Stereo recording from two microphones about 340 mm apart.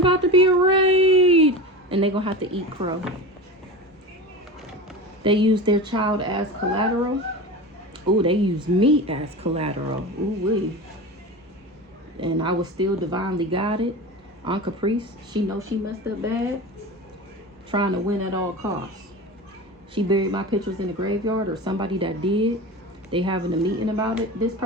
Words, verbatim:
about to be a raid. And they're going to have to eat crow. They use their child as collateral. Ooh, they use me as collateral. Ooh, wee. And I was still divinely guided. Aunt Caprice, she knows she messed up bad. Trying to win at all costs. She buried my pictures in the graveyard, or somebody that did. They having a meeting about it. This person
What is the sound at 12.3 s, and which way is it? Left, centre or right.
Speech, centre.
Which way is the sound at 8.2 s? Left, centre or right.
Centre.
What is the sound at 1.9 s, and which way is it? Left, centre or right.
A woman's voice, centre.